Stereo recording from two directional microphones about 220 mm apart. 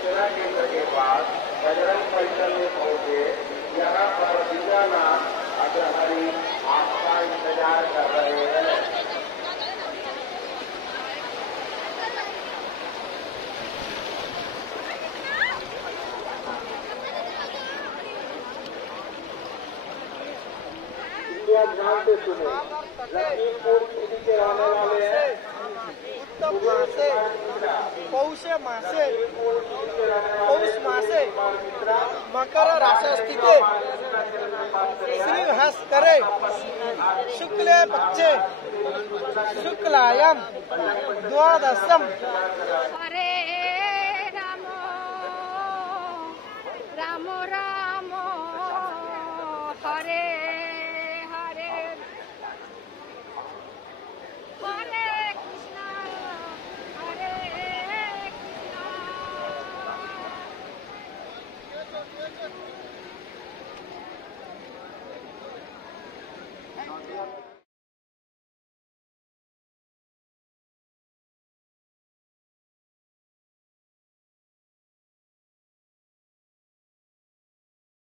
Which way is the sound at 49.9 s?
5° right (ahead or behind).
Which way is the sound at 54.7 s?
Centre (ahead or behind).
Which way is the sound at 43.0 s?
Centre (ahead or behind).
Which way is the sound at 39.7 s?
25° right (ahead or behind).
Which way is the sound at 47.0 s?
5° left (ahead or behind).